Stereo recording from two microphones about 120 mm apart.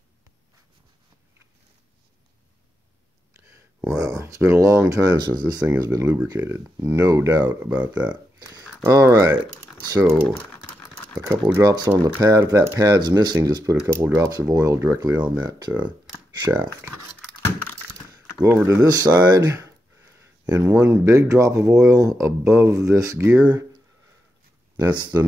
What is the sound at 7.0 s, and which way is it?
Speech, 30° right (ahead or behind).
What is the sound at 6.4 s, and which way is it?
Speech, 15° right (ahead or behind).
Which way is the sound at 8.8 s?
20° right (ahead or behind).